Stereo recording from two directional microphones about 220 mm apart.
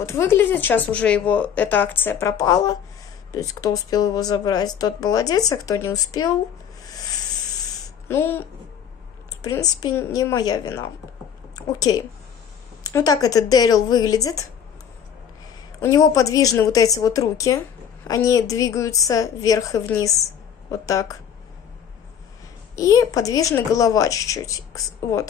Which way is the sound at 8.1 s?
10° left (ahead or behind).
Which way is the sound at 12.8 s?
15° left (ahead or behind).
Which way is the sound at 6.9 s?
15° left (ahead or behind).